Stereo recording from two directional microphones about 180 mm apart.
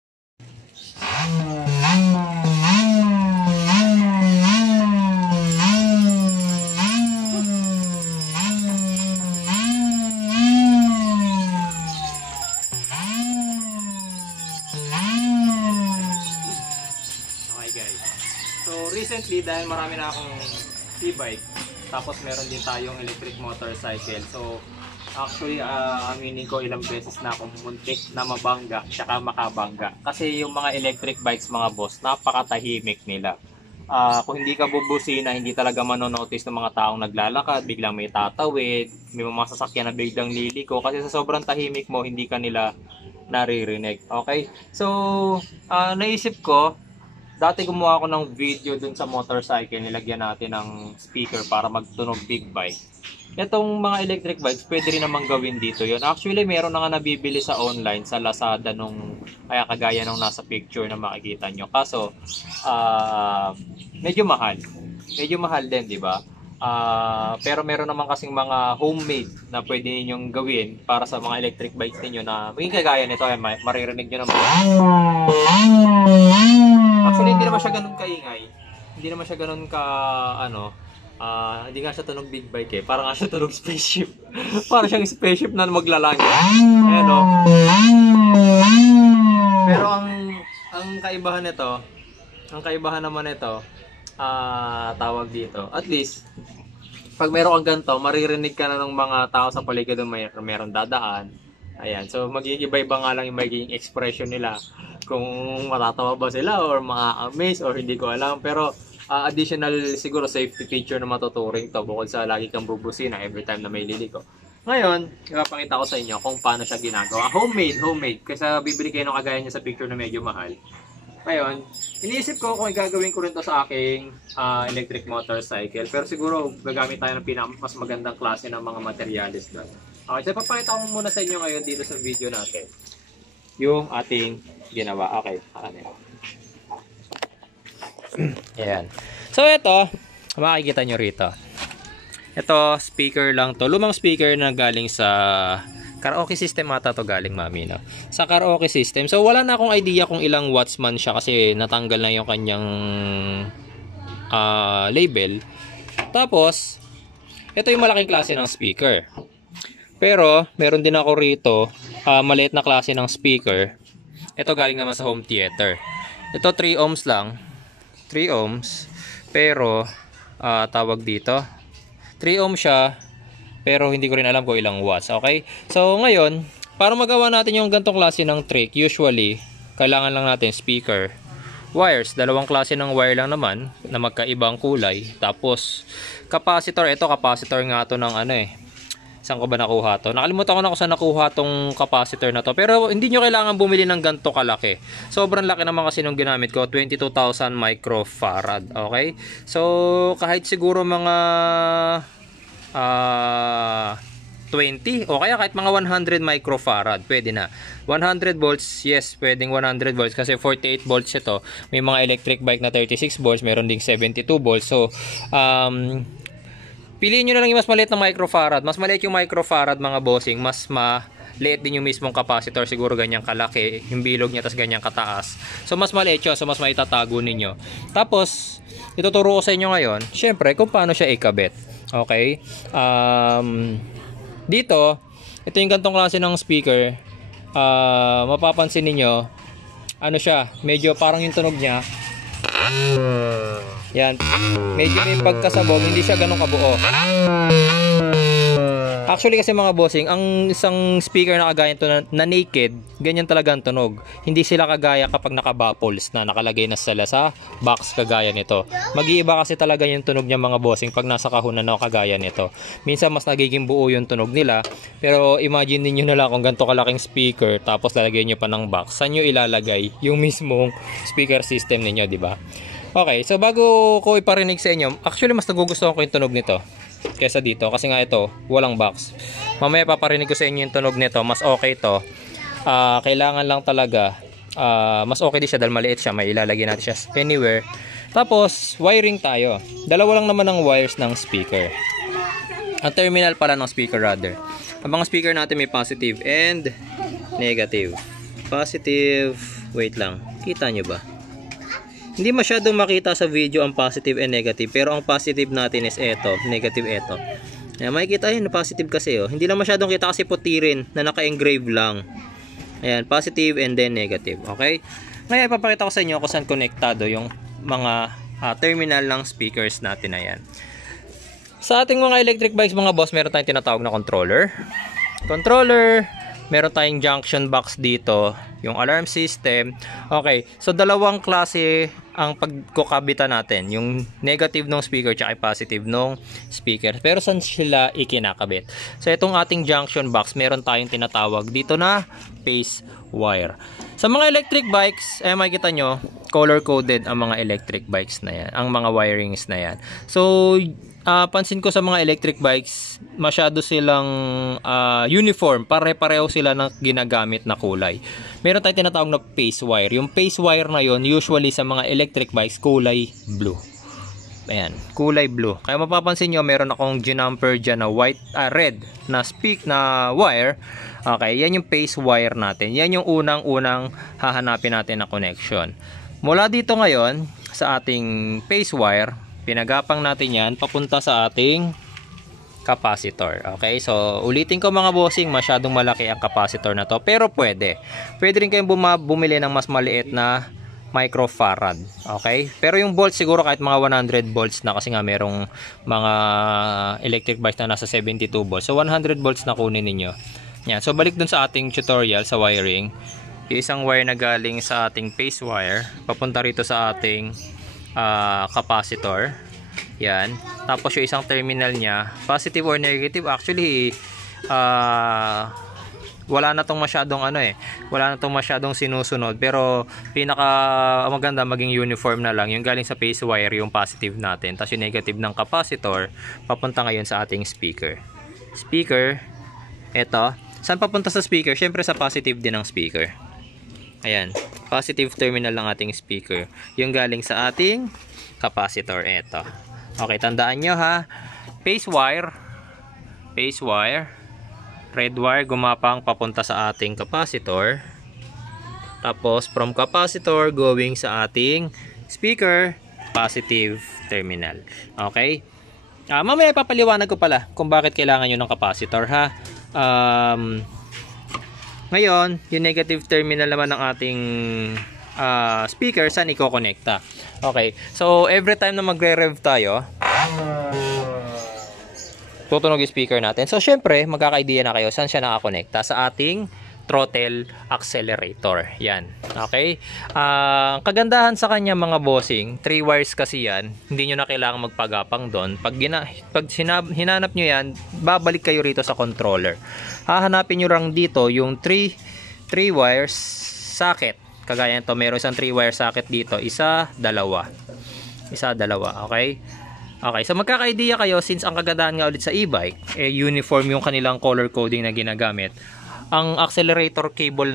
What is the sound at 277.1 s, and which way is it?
Speech, 35° left (ahead or behind).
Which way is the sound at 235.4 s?
40° left (ahead or behind).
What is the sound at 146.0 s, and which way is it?
Speech, 15° left (ahead or behind).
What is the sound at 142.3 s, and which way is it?
Speech, 10° left (ahead or behind).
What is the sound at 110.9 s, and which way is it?
Speech, 20° left (ahead or behind).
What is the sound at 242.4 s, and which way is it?
Speech, 5° left (ahead or behind).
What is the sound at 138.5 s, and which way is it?
Speech, 15° left (ahead or behind).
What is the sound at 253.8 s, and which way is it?
Speech, 65° left (ahead or behind).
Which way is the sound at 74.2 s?
20° left (ahead or behind).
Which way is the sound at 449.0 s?
5° left (ahead or behind).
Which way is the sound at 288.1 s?
30° left (ahead or behind).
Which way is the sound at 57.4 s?
5° left (ahead or behind).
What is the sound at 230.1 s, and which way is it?
Speech, 45° left (ahead or behind).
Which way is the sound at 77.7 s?
20° left (ahead or behind).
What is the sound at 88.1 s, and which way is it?
Rub, 25° left (ahead or behind).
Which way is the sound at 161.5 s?
40° left (ahead or behind).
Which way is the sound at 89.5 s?
20° left (ahead or behind).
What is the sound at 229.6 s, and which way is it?
Speech, 20° left (ahead or behind).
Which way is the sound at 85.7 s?
20° left (ahead or behind).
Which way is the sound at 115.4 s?
15° left (ahead or behind).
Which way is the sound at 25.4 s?
10° left (ahead or behind).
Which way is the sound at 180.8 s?
20° left (ahead or behind).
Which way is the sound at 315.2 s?
15° left (ahead or behind).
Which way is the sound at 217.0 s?
35° left (ahead or behind).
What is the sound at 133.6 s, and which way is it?
Speech, 5° left (ahead or behind).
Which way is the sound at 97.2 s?
10° left (ahead or behind).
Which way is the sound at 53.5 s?
10° left (ahead or behind).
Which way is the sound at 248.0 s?
10° left (ahead or behind).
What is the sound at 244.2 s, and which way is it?
Speech, 15° left (ahead or behind).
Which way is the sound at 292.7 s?
35° left (ahead or behind).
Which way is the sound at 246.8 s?
10° left (ahead or behind).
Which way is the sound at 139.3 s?
30° left (ahead or behind).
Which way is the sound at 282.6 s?
30° left (ahead or behind).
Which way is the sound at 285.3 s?
20° left (ahead or behind).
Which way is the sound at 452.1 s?
10° left (ahead or behind).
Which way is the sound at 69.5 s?
10° left (ahead or behind).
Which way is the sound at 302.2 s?
5° left (ahead or behind).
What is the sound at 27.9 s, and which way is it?
Speech, 15° left (ahead or behind).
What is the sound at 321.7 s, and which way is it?
Speech, 30° left (ahead or behind).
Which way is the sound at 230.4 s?
60° left (ahead or behind).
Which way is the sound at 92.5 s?
15° left (ahead or behind).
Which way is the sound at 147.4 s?
40° left (ahead or behind).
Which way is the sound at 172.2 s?
25° left (ahead or behind).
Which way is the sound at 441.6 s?
5° left (ahead or behind).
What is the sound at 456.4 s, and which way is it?
Speech, 40° left (ahead or behind).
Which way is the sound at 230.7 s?
60° left (ahead or behind).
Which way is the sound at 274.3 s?
25° left (ahead or behind).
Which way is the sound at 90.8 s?
10° left (ahead or behind).